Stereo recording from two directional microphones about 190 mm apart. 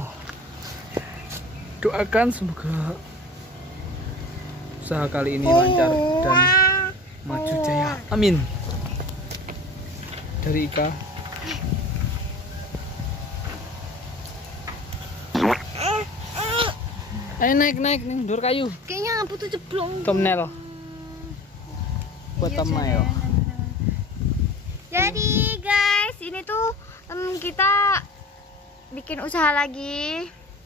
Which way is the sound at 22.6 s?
20° left (ahead or behind).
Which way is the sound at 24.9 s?
15° right (ahead or behind).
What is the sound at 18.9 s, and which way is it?
Speech, 15° right (ahead or behind).